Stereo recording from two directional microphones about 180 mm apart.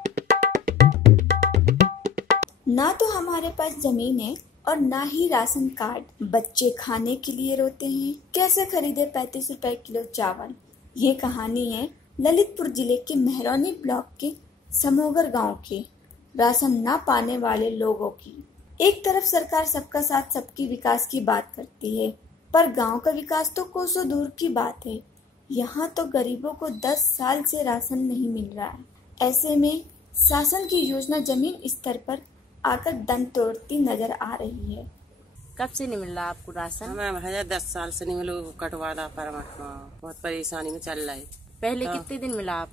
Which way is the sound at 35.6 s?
5° left (ahead or behind).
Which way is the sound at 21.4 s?
20° left (ahead or behind).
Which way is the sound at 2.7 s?
20° left (ahead or behind).